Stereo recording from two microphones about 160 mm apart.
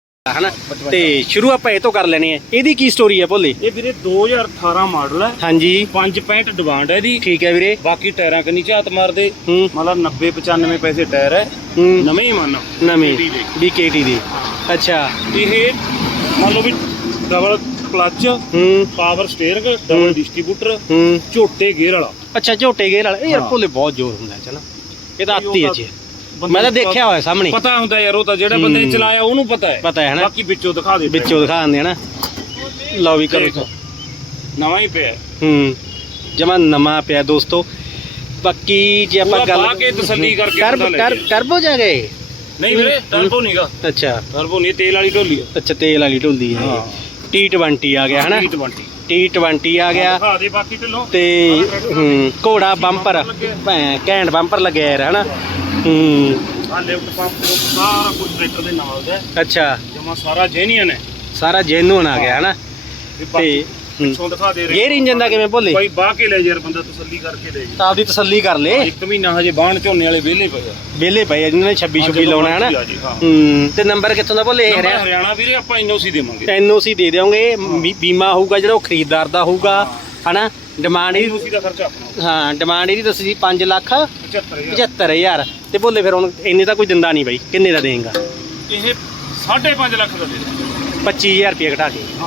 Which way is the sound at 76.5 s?
5° right (ahead or behind).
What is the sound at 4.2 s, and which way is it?
Speech, 30° left (ahead or behind).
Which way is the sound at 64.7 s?
5° right (ahead or behind).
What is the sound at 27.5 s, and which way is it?
Speech, 30° left (ahead or behind).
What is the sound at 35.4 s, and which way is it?
Speech, 5° right (ahead or behind).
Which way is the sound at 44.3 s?
40° left (ahead or behind).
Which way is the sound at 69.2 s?
25° left (ahead or behind).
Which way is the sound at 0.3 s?
5° left (ahead or behind).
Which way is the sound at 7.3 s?
Centre (ahead or behind).